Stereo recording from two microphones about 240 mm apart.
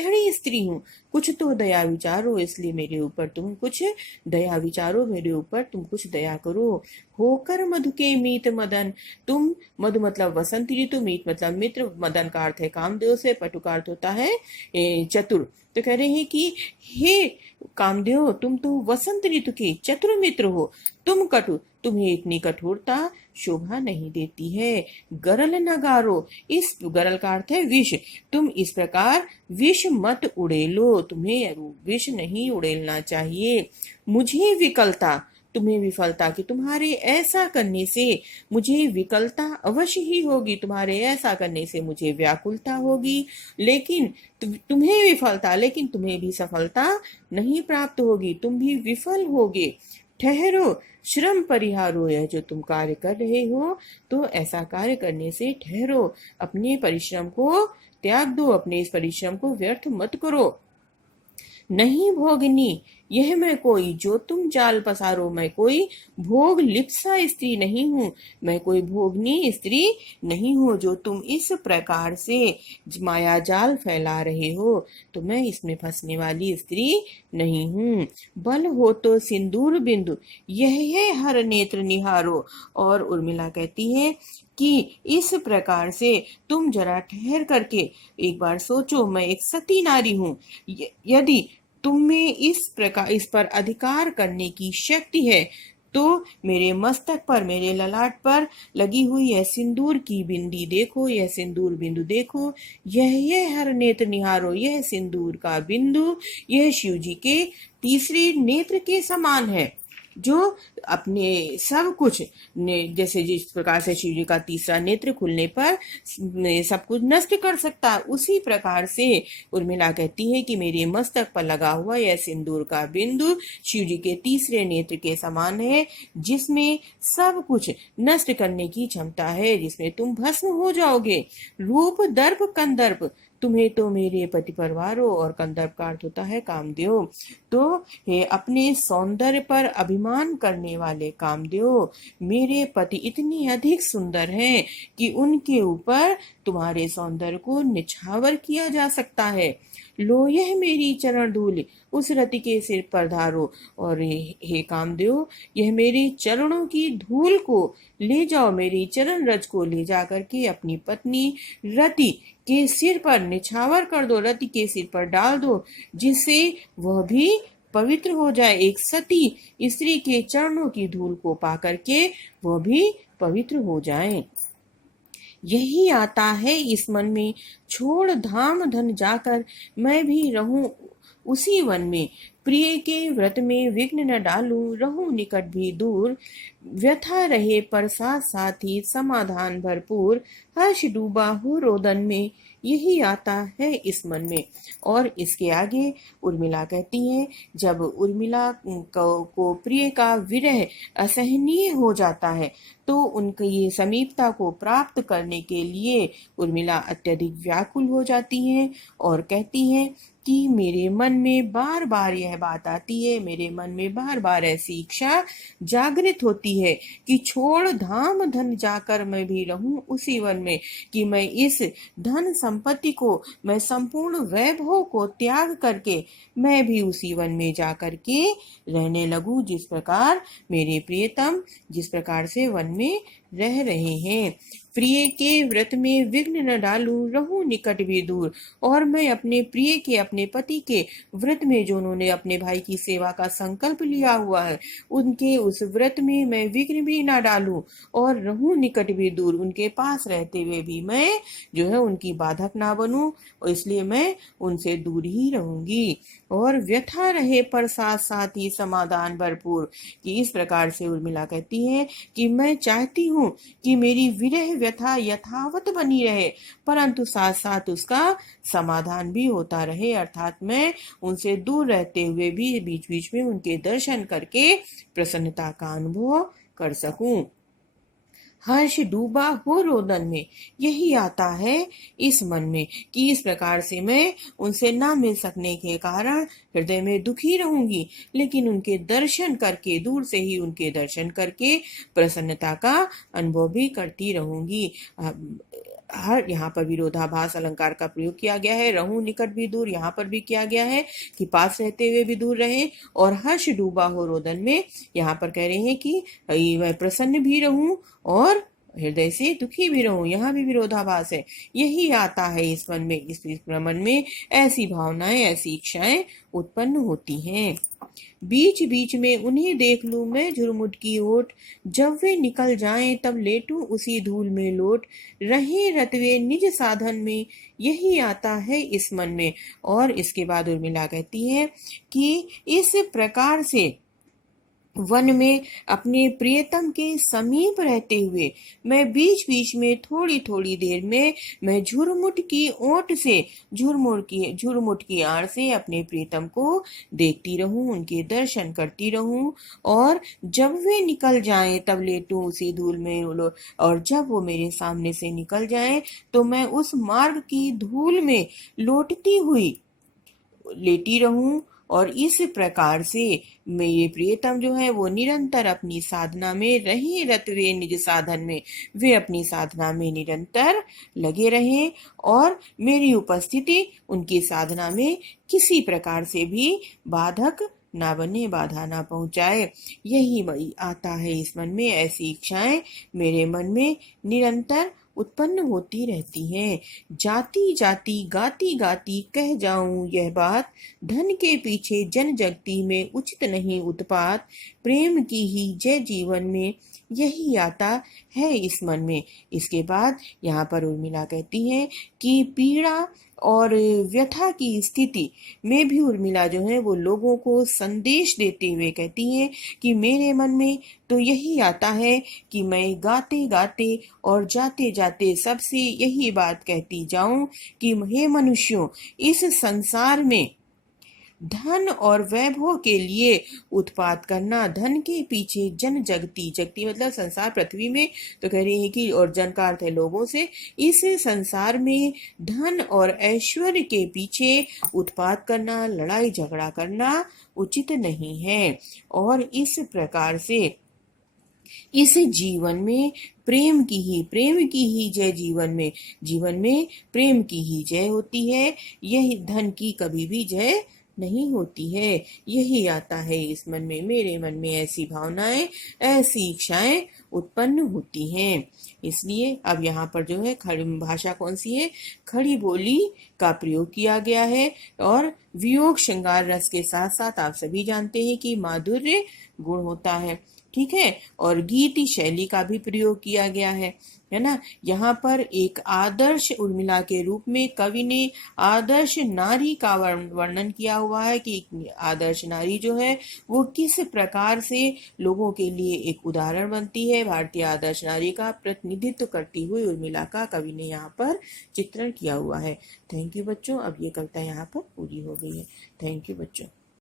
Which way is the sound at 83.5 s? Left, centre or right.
Left.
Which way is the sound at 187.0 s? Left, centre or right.
Centre.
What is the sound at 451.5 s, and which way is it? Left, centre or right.
A woman's voice, centre.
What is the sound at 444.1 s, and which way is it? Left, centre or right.
A woman's voice, centre.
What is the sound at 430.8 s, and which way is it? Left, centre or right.
A woman's voice, centre.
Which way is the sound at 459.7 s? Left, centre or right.
Left.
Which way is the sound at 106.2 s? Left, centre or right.
Right.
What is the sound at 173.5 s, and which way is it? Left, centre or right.
A woman's voice, centre.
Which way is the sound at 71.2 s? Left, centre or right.
Left.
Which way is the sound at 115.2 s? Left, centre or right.
Right.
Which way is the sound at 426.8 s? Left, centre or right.
Centre.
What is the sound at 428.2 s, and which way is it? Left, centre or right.
A woman's voice, centre.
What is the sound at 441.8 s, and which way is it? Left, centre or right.
Speech, centre.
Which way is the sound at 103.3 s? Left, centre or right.
Centre.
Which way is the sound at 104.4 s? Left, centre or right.
Right.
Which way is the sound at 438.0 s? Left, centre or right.
Centre.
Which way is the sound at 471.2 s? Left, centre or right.
Left.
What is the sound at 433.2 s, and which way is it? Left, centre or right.
Speech, right.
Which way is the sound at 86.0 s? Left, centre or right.
Left.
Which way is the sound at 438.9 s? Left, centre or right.
Centre.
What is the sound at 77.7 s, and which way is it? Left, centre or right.
A woman's voice, centre.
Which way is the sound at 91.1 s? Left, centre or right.
Left.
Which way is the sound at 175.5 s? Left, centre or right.
Centre.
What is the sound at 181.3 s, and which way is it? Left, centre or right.
A woman's voice, centre.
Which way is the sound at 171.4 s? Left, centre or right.
Centre.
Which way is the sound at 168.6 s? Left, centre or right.
Right.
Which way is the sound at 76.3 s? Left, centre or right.
Right.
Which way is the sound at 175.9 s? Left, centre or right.
Centre.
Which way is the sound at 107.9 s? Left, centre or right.
Centre.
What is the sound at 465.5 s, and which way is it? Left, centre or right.
A woman's voice, centre.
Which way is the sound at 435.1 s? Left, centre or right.
Centre.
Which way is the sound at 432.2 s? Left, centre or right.
Centre.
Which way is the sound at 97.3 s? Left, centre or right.
Centre.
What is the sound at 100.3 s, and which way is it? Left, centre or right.
Speech, right.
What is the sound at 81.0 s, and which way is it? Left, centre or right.
A woman's voice, centre.